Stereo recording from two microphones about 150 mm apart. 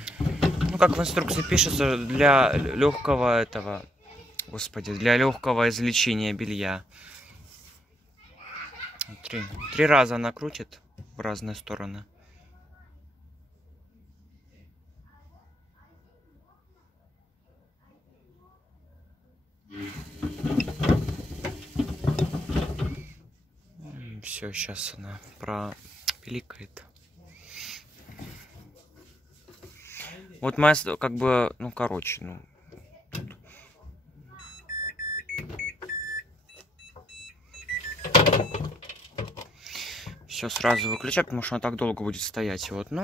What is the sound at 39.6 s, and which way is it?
Speech, centre (ahead or behind).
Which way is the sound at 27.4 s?
5° right (ahead or behind).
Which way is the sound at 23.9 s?
10° right (ahead or behind).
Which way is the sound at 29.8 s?
15° left (ahead or behind).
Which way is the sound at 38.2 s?
60° left (ahead or behind).